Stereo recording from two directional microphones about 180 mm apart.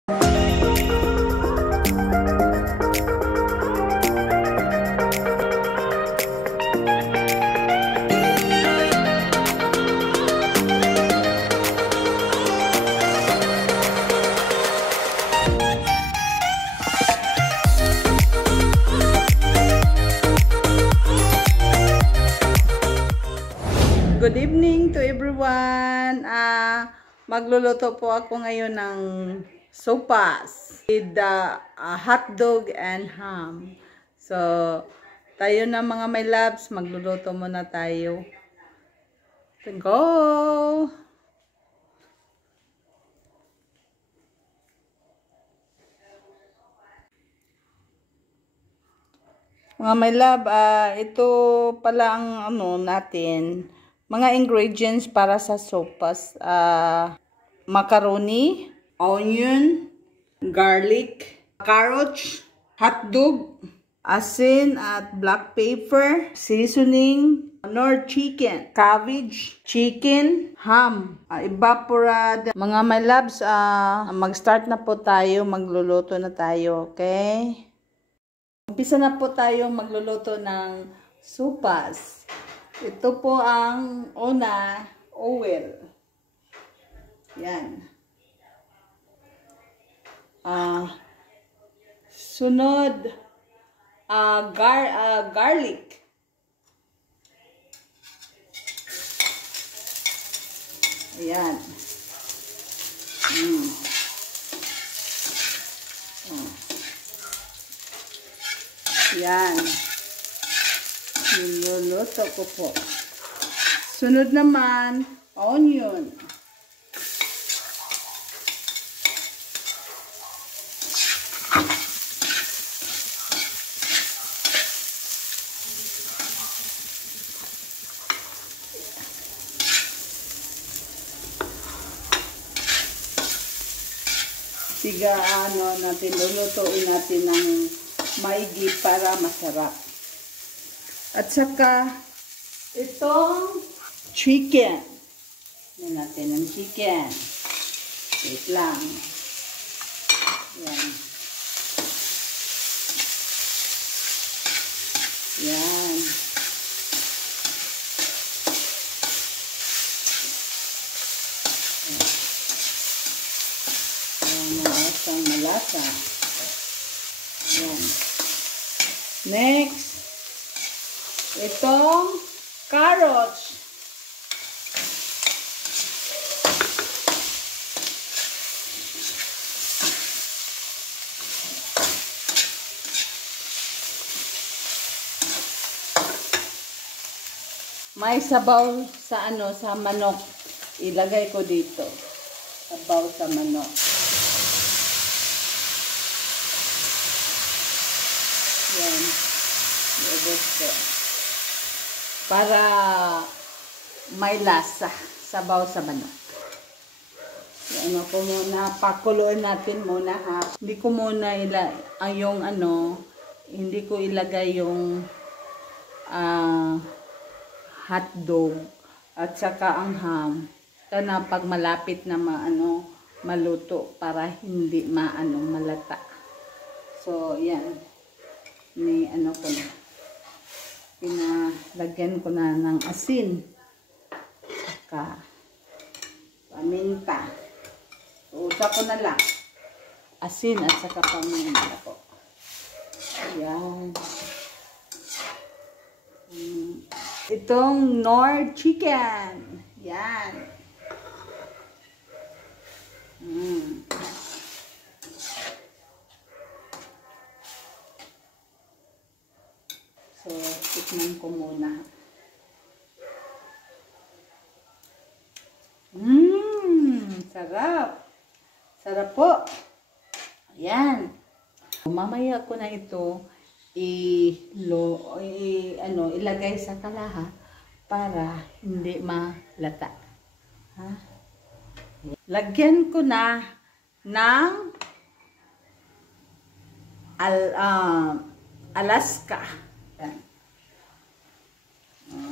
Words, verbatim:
Good evening to everyone. Uh, magluluto po ako ngayon ng sopas with uh, uh, hot dog and ham. So, tayo na mga my loves, magluluto muna tayo. Go! Mga my love, uh, ito pala ang ano natin. Mga ingredients para sa sopas, uh, macaroni, onion, garlic, carrots, hotdog, asin at black pepper, seasoning, nor chicken, cabbage, chicken, ham, uh, evaporad. Mga my loves, uh, mag-start na po tayo, magluluto na tayo, okay? Umpisa na po tayo magluluto ng sopas. Ito po ang una, oil. Yan. Uh, sunod, uh, gar uh, garlic. Ayan. Mm. Oh. Yan. Niluluto ko po. Sunod naman, onion. Siga ano natin, lulutuin natin ng maigi para masarap. At saka, itong chicken. Yan natin ang chicken. Wait lang. Yan. Yan. Yan, malasang malasa. Yan. Next. Itong carrots. May sabaw sa ano, sa manok. Ilagay ko dito. Sabaw sa manok. Yan. Ibig ko. Para may lasa, sabaw sa manok. Ano ko muna, pakuluin natin muna ha. Hindi ko muna ila, ang yung ano, hindi ko ilagay yung uh, hotdog at saka ang ham. Ito na pag malapit na ma, ano, maluto para hindi maano malata. So, yan. Ni ano ko na. Pinalagyan ko na ng asin. Saka paminta. Usa ko na lang. Asin at saka paminta po. Ayan. Itong Knorr chicken. Yan. Mm. So, tikman ko muna. Mmm, sarap. Sarap po. Ayan. Mamaya ko na ito i, lo, i ano, ilagay sa kalaha para hindi malata. Ha? Lagyan ko na ng al, uh, Alaska.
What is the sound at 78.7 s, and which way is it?
A woman's voice, 25° right (ahead or behind).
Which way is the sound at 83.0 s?
20° right (ahead or behind).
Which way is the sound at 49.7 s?
5° left (ahead or behind).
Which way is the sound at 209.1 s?
35° right (ahead or behind).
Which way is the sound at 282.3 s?
10° right (ahead or behind).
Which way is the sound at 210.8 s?
15° right (ahead or behind).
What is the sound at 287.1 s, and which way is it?
A woman's voice, 10° right (ahead or behind).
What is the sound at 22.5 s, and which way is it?
Music, centre (ahead or behind).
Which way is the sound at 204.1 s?
15° right (ahead or behind).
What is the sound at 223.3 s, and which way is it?
Speech, 5° right (ahead or behind).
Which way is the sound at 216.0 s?
10° right (ahead or behind).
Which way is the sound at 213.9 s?
5° right (ahead or behind).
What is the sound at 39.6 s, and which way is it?
Female singing, centre (ahead or behind).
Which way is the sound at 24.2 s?
5° left (ahead or behind).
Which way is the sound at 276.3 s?
Centre (ahead or behind).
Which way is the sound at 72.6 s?
Centre (ahead or behind).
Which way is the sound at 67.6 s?
5° left (ahead or behind).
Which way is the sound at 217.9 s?
10° right (ahead or behind).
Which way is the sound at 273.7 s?
5° right (ahead or behind).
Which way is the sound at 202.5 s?
40° right (ahead or behind).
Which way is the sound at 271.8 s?
5° right (ahead or behind).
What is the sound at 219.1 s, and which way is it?
Speech, 5° right (ahead or behind).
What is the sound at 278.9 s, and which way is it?
A woman's voice, centre (ahead or behind).